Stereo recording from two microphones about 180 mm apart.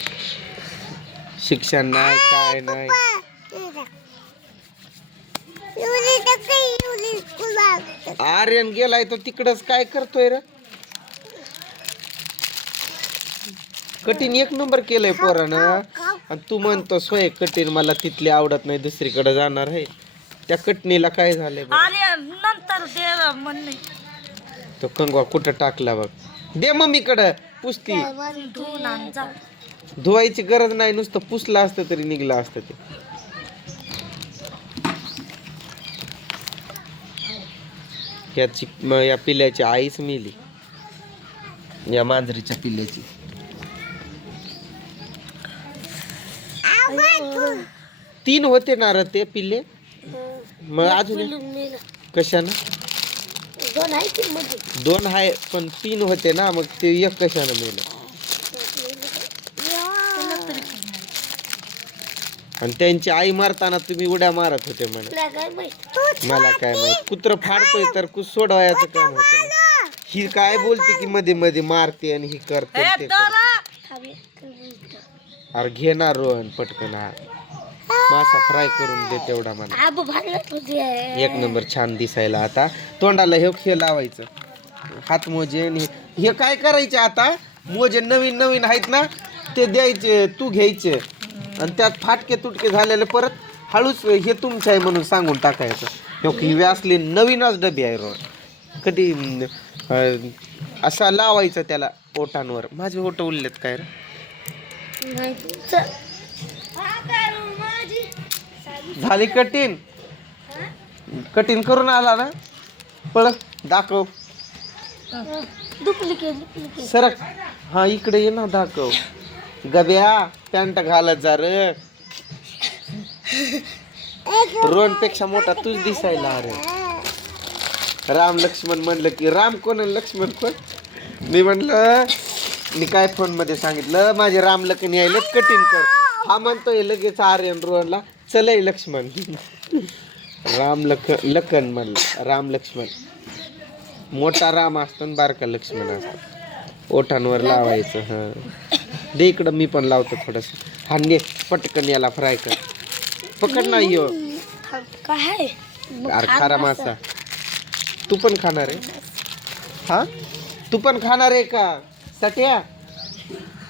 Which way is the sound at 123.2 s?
20° right (ahead or behind).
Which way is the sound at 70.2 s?
40° left (ahead or behind).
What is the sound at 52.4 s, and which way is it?
Crumpling, 20° left (ahead or behind).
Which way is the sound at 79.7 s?
50° right (ahead or behind).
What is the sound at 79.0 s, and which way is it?
Speech, 30° left (ahead or behind).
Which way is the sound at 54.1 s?
20° left (ahead or behind).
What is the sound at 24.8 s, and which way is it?
A man's voice, 30° left (ahead or behind).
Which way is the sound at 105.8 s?
75° right (ahead or behind).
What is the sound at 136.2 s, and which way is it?
Speech, 25° left (ahead or behind).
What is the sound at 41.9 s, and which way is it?
A man's voice, 30° left (ahead or behind).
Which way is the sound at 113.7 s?
25° left (ahead or behind).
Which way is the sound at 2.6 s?
40° left (ahead or behind).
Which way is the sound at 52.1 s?
35° left (ahead or behind).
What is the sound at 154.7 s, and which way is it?
Speech, 35° right (ahead or behind).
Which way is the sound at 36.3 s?
5° left (ahead or behind).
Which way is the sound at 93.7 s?
20° left (ahead or behind).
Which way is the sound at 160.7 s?
25° left (ahead or behind).